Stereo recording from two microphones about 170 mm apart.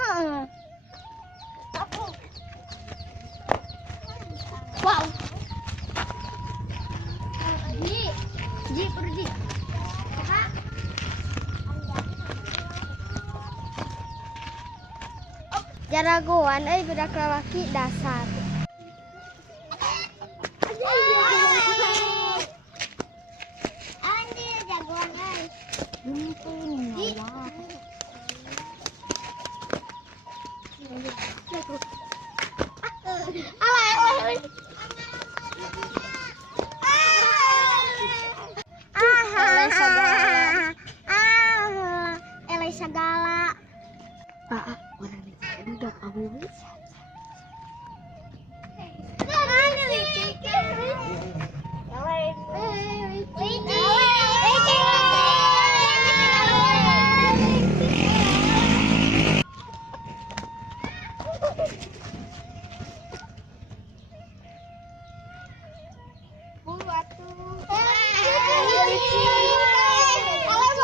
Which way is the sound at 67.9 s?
35° right (ahead or behind).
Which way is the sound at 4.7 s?
Centre (ahead or behind).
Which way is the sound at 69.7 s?
35° right (ahead or behind).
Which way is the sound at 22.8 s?
55° right (ahead or behind).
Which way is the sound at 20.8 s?
25° left (ahead or behind).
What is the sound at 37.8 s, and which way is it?
Children playing, 20° right (ahead or behind).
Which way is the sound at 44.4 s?
15° right (ahead or behind).